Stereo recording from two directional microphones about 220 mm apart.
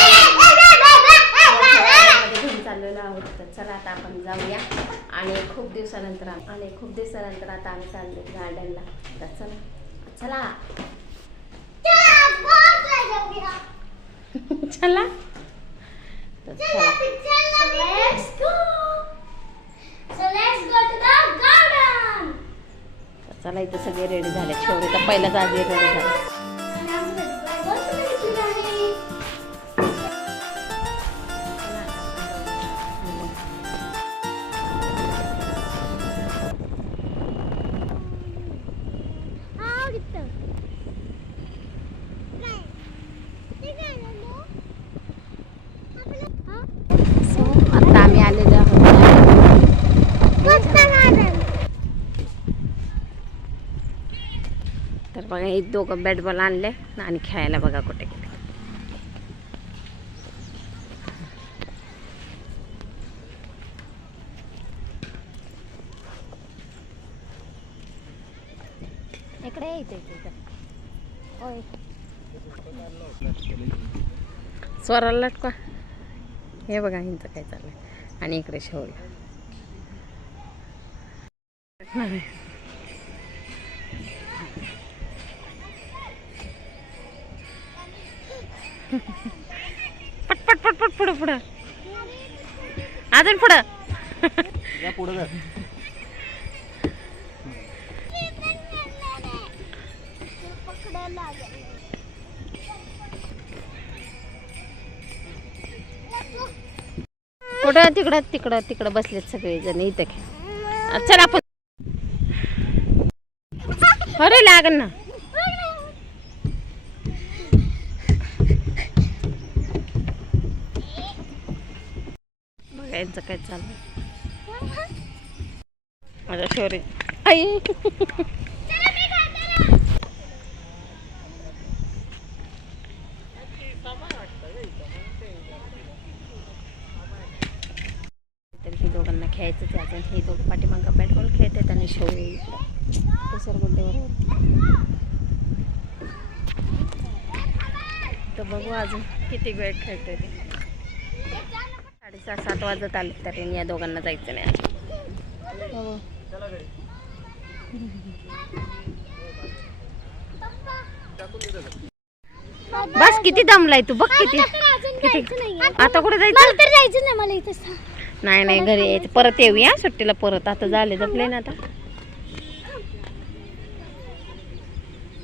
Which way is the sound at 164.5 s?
25° right (ahead or behind).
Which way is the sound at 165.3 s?
30° right (ahead or behind).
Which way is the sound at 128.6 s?
50° left (ahead or behind).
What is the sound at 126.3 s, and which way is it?
Speech, 5° left (ahead or behind).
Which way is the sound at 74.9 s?
15° left (ahead or behind).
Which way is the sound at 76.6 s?
10° left (ahead or behind).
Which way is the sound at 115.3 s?
15° left (ahead or behind).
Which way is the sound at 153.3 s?
20° left (ahead or behind).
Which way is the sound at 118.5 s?
35° left (ahead or behind).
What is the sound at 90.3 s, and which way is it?
Speech, 5° left (ahead or behind).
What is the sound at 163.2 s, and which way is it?
Speech, 5° left (ahead or behind).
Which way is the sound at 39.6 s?
5° right (ahead or behind).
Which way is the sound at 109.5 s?
10° right (ahead or behind).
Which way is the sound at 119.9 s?
25° left (ahead or behind).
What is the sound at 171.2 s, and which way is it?
Speech, 5° left (ahead or behind).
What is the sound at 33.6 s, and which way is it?
Music, centre (ahead or behind).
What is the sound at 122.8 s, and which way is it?
Speech, 5° left (ahead or behind).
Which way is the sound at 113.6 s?
20° left (ahead or behind).